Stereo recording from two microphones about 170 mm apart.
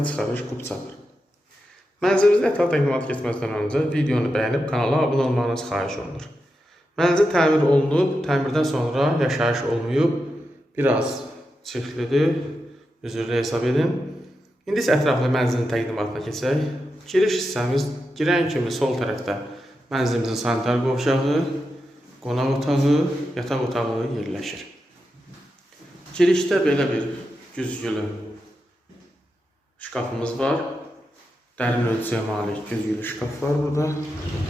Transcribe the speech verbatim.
Çıxarış qubçadır. Mənzilinizdə ətraf təqdimat keçməzdən öncə videonu bəyənib kanala abunə olmağınız xahiş olunur. Mənzil təmir olunub, təmirdən sonra yaşayış olmayıb, biraz çirklidir, üzrlə hesab edin. İndi isə ətraflı mənzilin təqdimatına keçək. Giriş hissəmiz girən kimi sol tərəfdə mənzilimizin sanitar qovşağı, qonaq otağı, yataq otağı yerləşir. Girişdə belə bir güzgülü şkafımız var. Dərin ölçüyə malik güzgülü şkaf var burada.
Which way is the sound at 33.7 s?
15° left (ahead or behind).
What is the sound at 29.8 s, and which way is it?
A man's voice, 5° left (ahead or behind).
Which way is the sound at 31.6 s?
5° left (ahead or behind).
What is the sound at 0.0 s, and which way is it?
A man's voice, 10° left (ahead or behind).